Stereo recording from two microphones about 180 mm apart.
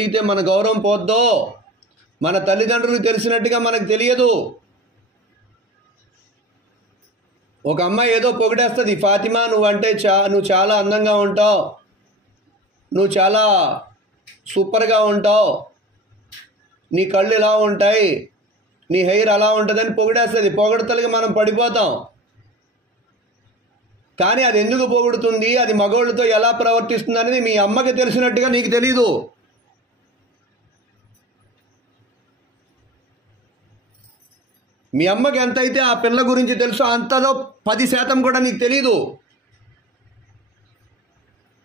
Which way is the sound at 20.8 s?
35° right (ahead or behind).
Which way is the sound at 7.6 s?
35° right (ahead or behind).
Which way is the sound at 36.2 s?
20° right (ahead or behind).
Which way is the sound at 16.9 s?
35° right (ahead or behind).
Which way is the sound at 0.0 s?
30° right (ahead or behind).